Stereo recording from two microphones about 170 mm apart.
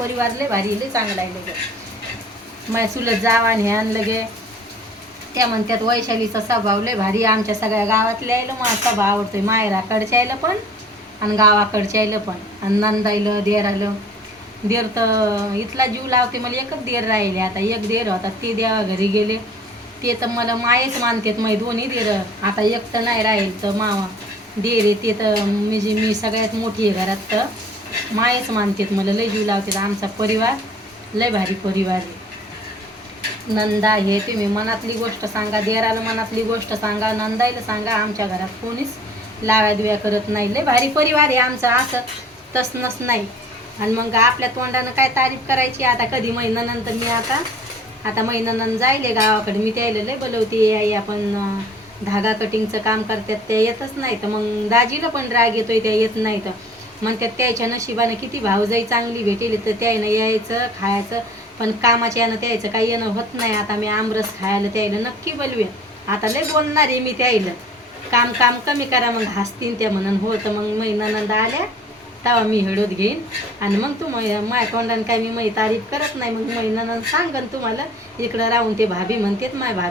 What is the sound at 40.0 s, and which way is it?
A woman's voice, 15° right (ahead or behind).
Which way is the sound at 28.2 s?
20° right (ahead or behind).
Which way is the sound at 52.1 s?
15° right (ahead or behind).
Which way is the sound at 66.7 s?
15° right (ahead or behind).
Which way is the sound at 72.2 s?
20° right (ahead or behind).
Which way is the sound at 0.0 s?
15° right (ahead or behind).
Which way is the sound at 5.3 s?
20° right (ahead or behind).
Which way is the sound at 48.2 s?
15° right (ahead or behind).